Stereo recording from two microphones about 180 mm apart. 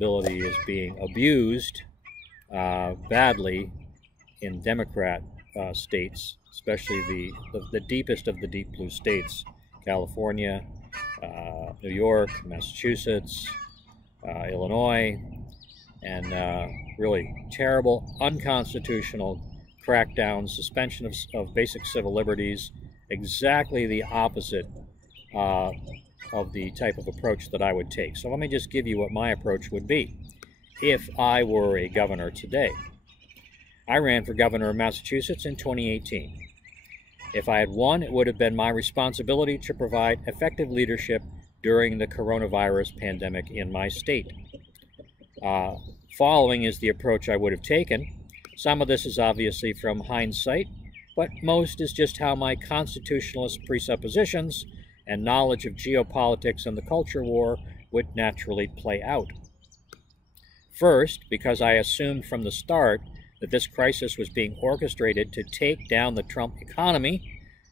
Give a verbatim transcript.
ability is being abused uh, badly in Democrat uh, states, especially the, the, the deepest of the deep blue states, California, uh, New York, Massachusetts, uh, Illinois, and uh, really terrible, unconstitutional crackdown, suspension of, of basic civil liberties, exactly the opposite uh, of the type of approach that I would take. So let me just give you what my approach would be if I were a governor today. I ran for governor of Massachusetts in twenty eighteen. If I had won, it would have been my responsibility to provide effective leadership during the coronavirus pandemic in my state. Uh, following is the approach I would have taken. Some of this is obviously from hindsight, but most is just how my constitutionalist presuppositions and knowledge of geopolitics and the culture war would naturally play out. First, because I assumed from the start that this crisis was being orchestrated to take down the Trump economy,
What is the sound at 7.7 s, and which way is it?
Speech, 5° left (ahead or behind).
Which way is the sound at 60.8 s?
5° left (ahead or behind).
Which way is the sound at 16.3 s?
10° left (ahead or behind).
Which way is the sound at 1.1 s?
10° left (ahead or behind).